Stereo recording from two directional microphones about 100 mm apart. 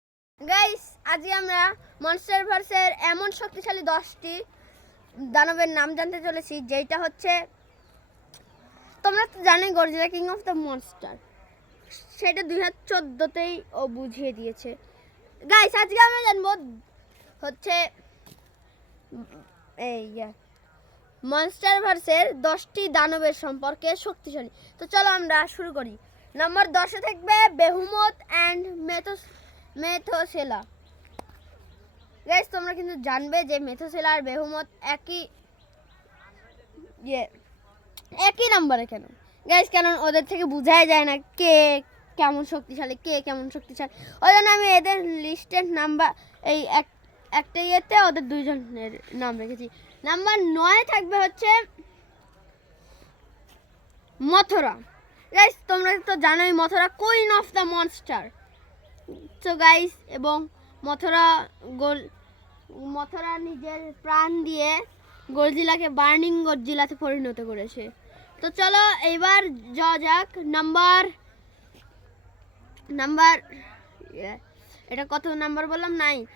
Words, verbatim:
Guys আজ আমরা মনস্টারভার্সের এমন শক্তিশালী দশটি দানবের নাম জানতে চলেছি, যেটা হচ্ছে তোমরা তো জানোই Godzilla king of the monster, সেটা দুই হাজার চোদ্দোতেই ও বুঝিয়ে দিয়েছে। গাইস আজকে আমরা জানবো হচ্ছে এই মনস্টারভার্সের দশটি দানবের সম্পর্কে শক্তিশালী। তো চলো আমরা শুরু করি। নম্বর দশে থাকবে বেহুমত অ্যান্ড মেথোস মেথোসেলা। গাইস তোমরা কিন্তু জানবে যে মেথোসেলা আর বেহুমত একই ইয়ে একই নম্বরে কেন গাইস, কারণ ওদের থেকে বোঝাই যায় না কে কেমন শক্তিশালী কে কেমন শক্তিশালী। ওই জন্য আমি এদের লিস্টের নাম্বার এই এক একটা ইয়েতে ওদের দুইজনের নাম রেখেছি। নাম্বার নয় থাকবে হচ্ছে মথুরা। গাইস তোমরা তো জানোই Mathura queen of the monster. তো গাইস এবং মথুরা গোল মথুরা নিজের প্রাণ দিয়ে গডজিলাকে বার্নিং গডজিলাতে পরিণত করেছে। তো চলো এইবার যাওয়া যাক নাম্বার নাম্বার এটা কত নাম্বার বললাম নাই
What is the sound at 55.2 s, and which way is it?
Speech, 35° left (ahead or behind).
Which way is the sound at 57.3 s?
50° left (ahead or behind).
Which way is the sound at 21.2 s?
45° left (ahead or behind).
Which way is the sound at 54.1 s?
50° left (ahead or behind).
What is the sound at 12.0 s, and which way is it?
Speech, 30° left (ahead or behind).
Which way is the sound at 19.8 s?
25° left (ahead or behind).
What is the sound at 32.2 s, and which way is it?
A woman's voice, 30° left (ahead or behind).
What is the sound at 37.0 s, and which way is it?
Speech, 25° left (ahead or behind).